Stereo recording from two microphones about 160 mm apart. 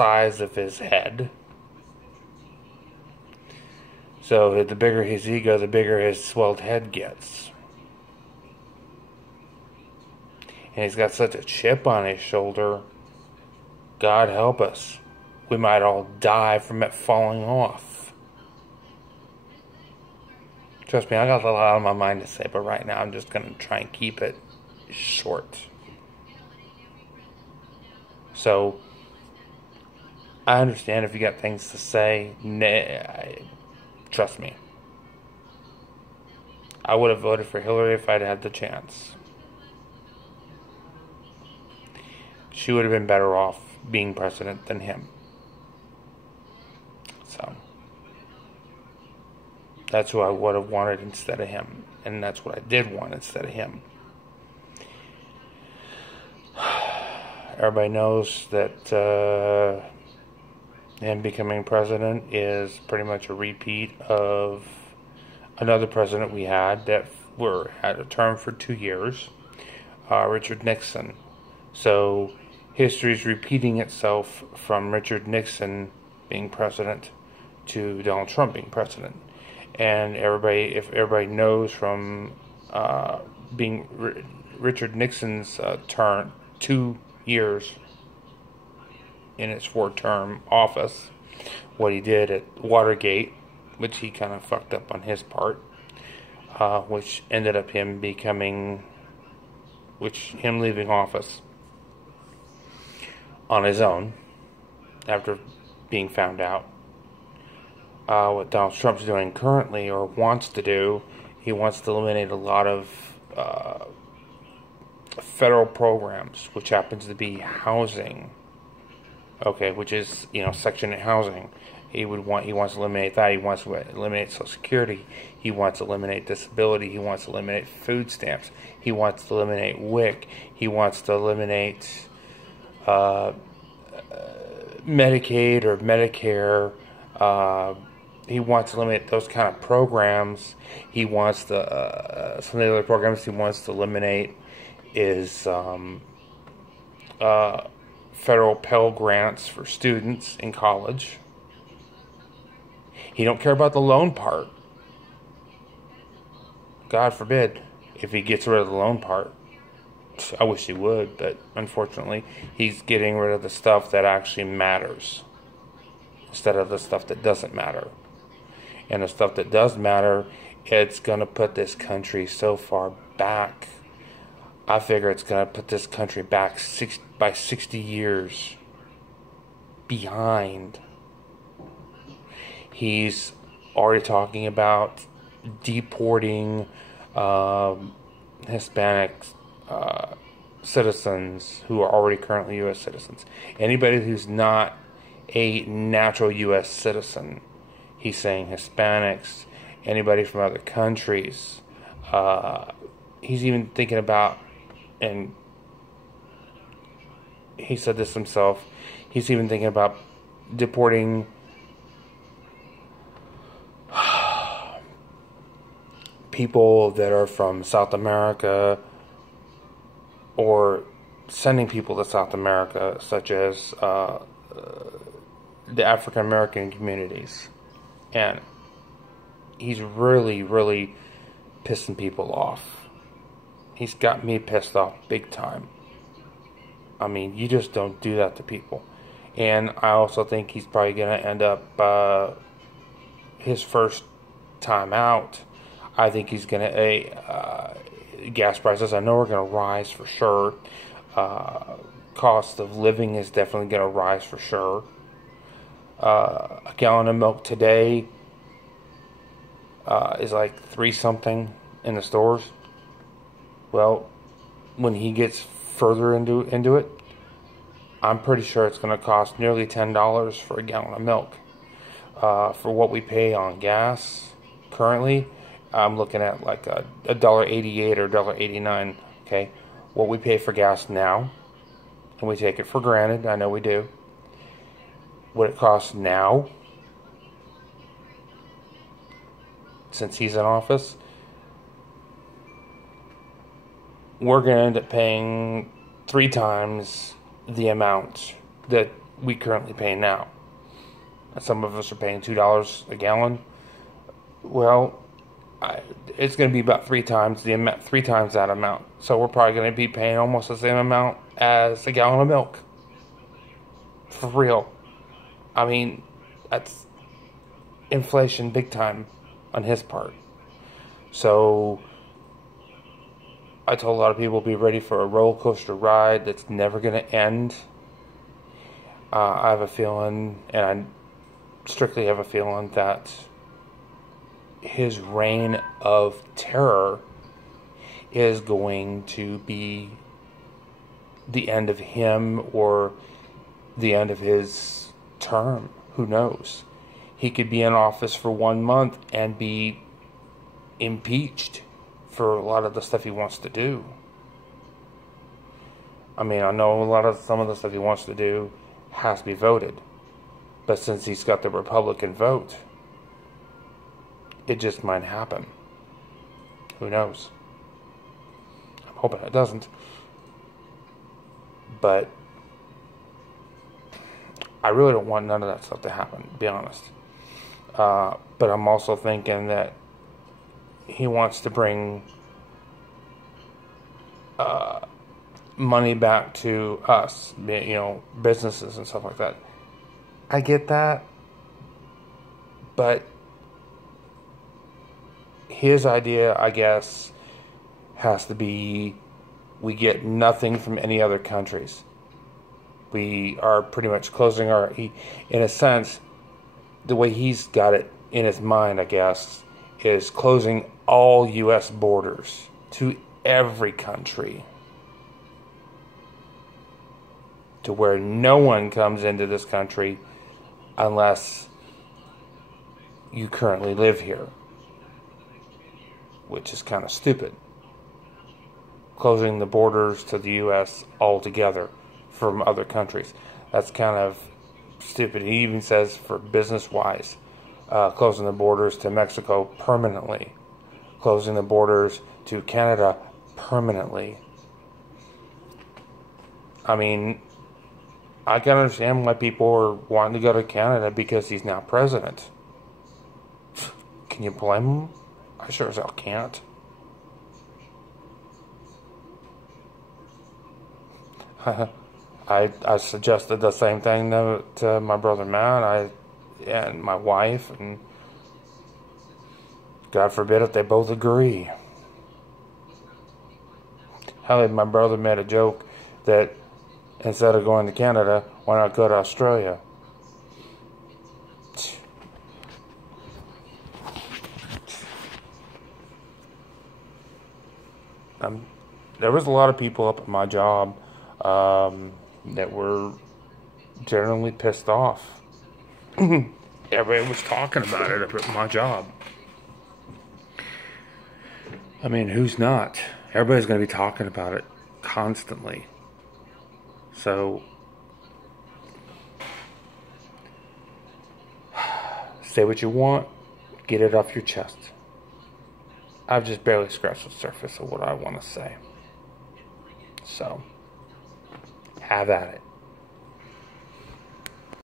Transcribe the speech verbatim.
size of his head. So the bigger his ego, the bigger his swelled head gets. And he's got such a chip on his shoulder. God help us. We might all die from it falling off. Trust me, I got a lot on my mind to say, but right now I'm just going to try and keep it short. So, I understand if you got things to say. Nah, trust me. I would have voted for Hillary if I'd had the chance. She would have been better off being president than him. So, that's who I would have wanted instead of him. And that's what I did want instead of him. Everybody knows that uh, him becoming president is pretty much a repeat of another president we had that were had a term for two years, uh, Richard Nixon. So history is repeating itself from Richard Nixon being president to Donald Trump being president. And everybody, if everybody knows from uh, being R Richard Nixon's uh, term, two years in his four-term office, what he did at Watergate, which he kind of fucked up on his part, uh, which ended up him becoming, which him leaving office on his own after being found out. Uh, what Donald Trump's doing currently, or wants to do, he wants to eliminate a lot of uh, federal programs, which happens to be housing. Okay, which is, you know, Section eight housing. He would want, he wants to eliminate that. He wants to eliminate Social Security. He wants to eliminate disability. He wants to eliminate food stamps. He wants to eliminate W I C. He wants to eliminate uh, uh, Medicaid or Medicare. Uh, he wants to eliminate those kind of programs. He wants to, uh, some of the other programs he wants to eliminate is um, uh, federal Pell Grants for students in college. He don't care about the loan part. God forbid if he gets rid of the loan part. I wish he would, but unfortunately he's getting rid of the stuff that actually matters instead of the stuff that doesn't matter. And the stuff that does matter, it's going to put this country so far back. I figure it's going to put this country back six, by sixty years behind. He's already talking about deporting um, Hispanic uh, citizens who are already currently U S citizens. Anybody who's not a natural U S citizen. He's saying Hispanics, anybody from other countries. Uh, he's even thinking about, and he said this himself, he's even thinking about deporting people that are from South America, or sending people to South America, such as uh, the African American communities. And he's really, really pissing people off. He's got me pissed off big time. I mean, you just don't do that to people. And I also think he's probably going to end up, uh, his first time out, I think he's going to, uh, gas prices, I know are going to rise for sure. Uh, cost of living is definitely going to rise for sure. Uh, a gallon of milk today uh, is like three something in the stores. Well, when he gets further into into it, I'm pretty sure it's going to cost nearly ten dollars for a gallon of milk. Uh, for what we pay on gas currently, I'm looking at like a, a dollar eighty-eight or a dollar eighty-nine. Okay, what we pay for gas now and we take it for granted. I know we do. What it costs now, since he's in office, we're going to end up paying three times the amount that we currently pay now. Some of us are paying two dollars a gallon. Well, I, it's going to be about three times the amount, three times that amount. So we're probably going to be paying almost the same amount as a gallon of milk. For real. I mean, that's inflation big time on his part. So I told a lot of people be ready for a roller coaster ride that's never going to end. Uh, I have a feeling, and I strictly have a feeling, that his reign of terror is going to be the end of him or the end of his term. Who knows? He could be in office for one month and be impeached for a lot of the stuff he wants to do. I mean, I know a lot of some of the stuff he wants to do has to be voted, but since he's got the Republican vote, it just might happen. Who knows? I'm hoping it doesn't. But I really don't want none of that stuff to happen, to be honest. Uh, but I'm also thinking that he wants to bring uh, money back to us, you know, businesses and stuff like that. I get that, but his idea, I guess, has to be we get nothing from any other countries. We are pretty much closing our, he, in a sense, the way he's got it in his mind, I guess, is closing all U S borders to every country, to where no one comes into this country unless you currently live here, which is kind of stupid. Closing the borders to the U S altogether from other countries. That's kind of stupid. He even says for business-wise, uh, closing the borders to Mexico permanently, closing the borders to Canada permanently. I mean, I can understand why people are wanting to go to Canada because he's now president. Can you blame him? I sure as hell can't. I I suggested the same thing to, to my brother Matt, I and my wife, and God forbid if they both agree. Hell, my brother made a joke that instead of going to Canada, why not go to Australia? Um, there was a lot of people up at my job um, that were generally pissed off. Everybody was talking about it up at my job. I mean, who's not? Everybody's going to be talking about it constantly. So, say what you want, get it off your chest. I've just barely scratched the surface of what I want to say. So, have at it.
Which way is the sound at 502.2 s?
25° left (ahead or behind).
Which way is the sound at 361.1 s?
35° right (ahead or behind).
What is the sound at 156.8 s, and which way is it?
Speech, 15° left (ahead or behind).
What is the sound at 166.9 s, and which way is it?
Speech, 15° left (ahead or behind).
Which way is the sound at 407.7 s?
35° right (ahead or behind).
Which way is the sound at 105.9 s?
10° left (ahead or behind).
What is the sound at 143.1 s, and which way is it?
Speech, 20° left (ahead or behind).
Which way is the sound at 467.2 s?
40° right (ahead or behind).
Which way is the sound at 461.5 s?
35° right (ahead or behind).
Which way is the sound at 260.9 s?
10° left (ahead or behind).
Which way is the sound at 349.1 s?
35° right (ahead or behind).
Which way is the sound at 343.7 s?
40° right (ahead or behind).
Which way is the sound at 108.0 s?
10° left (ahead or behind).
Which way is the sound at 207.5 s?
15° left (ahead or behind).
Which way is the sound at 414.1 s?
40° right (ahead or behind).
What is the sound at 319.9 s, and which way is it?
Speech, 10° right (ahead or behind).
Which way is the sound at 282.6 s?
10° left (ahead or behind).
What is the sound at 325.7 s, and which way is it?
Speech, 30° right (ahead or behind).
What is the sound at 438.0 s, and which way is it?
Speech, 15° left (ahead or behind).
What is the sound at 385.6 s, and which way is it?
Speech, 15° left (ahead or behind).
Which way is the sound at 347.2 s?
35° right (ahead or behind).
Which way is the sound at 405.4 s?
15° left (ahead or behind).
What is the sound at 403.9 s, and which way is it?
Speech, 15° left (ahead or behind).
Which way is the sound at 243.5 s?
15° left (ahead or behind).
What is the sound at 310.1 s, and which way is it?
Speech, 15° left (ahead or behind).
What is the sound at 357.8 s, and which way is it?
Speech, 15° left (ahead or behind).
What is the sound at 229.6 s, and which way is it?
Speech, 10° left (ahead or behind).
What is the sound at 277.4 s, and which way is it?
Speech, 35° right (ahead or behind).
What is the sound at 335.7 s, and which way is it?
Speech, 15° left (ahead or behind).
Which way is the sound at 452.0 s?
15° left (ahead or behind).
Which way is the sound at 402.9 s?
35° right (ahead or behind).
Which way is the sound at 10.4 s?
10° left (ahead or behind).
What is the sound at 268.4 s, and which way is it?
Speech, 15° left (ahead or behind).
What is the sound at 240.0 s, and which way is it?
Speech, 15° left (ahead or behind).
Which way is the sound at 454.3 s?
15° left (ahead or behind).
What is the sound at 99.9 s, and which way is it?
Speech, 10° left (ahead or behind).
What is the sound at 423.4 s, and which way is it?
Speech, 5° right (ahead or behind).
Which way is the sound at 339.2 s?
40° right (ahead or behind).